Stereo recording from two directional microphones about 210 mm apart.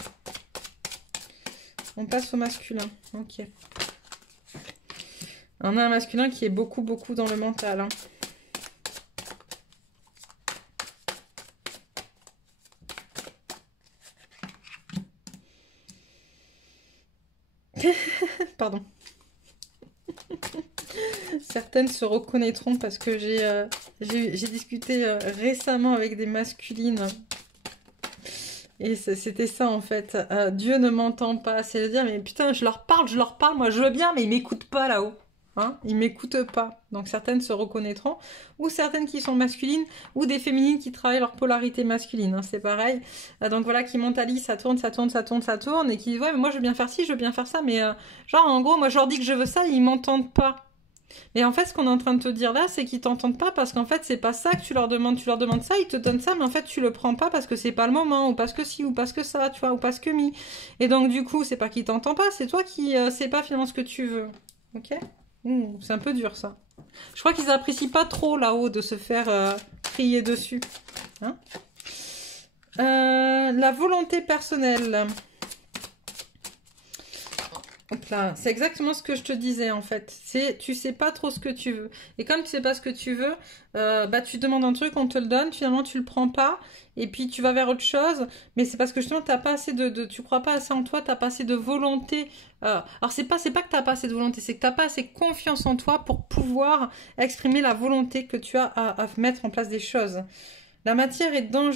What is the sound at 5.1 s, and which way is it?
Speech, 35° right (ahead or behind).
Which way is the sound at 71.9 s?
30° right (ahead or behind).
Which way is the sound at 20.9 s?
30° right (ahead or behind).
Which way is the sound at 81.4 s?
35° right (ahead or behind).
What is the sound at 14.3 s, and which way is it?
Scissors, centre (ahead or behind).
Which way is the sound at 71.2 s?
35° right (ahead or behind).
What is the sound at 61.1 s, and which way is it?
Speech, 30° right (ahead or behind).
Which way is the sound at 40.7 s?
30° right (ahead or behind).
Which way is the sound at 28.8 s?
30° right (ahead or behind).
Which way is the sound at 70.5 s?
20° right (ahead or behind).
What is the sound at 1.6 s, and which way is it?
Speech, 35° right (ahead or behind).